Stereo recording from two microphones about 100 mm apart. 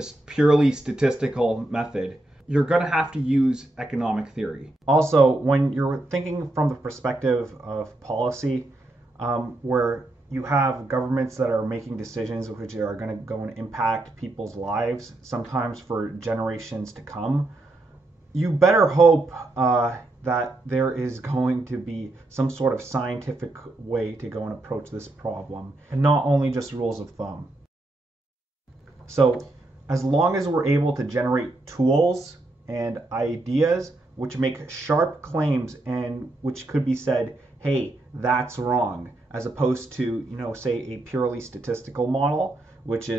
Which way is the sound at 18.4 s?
30° right (ahead or behind).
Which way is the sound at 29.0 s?
25° right (ahead or behind).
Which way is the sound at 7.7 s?
30° right (ahead or behind).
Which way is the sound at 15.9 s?
25° right (ahead or behind).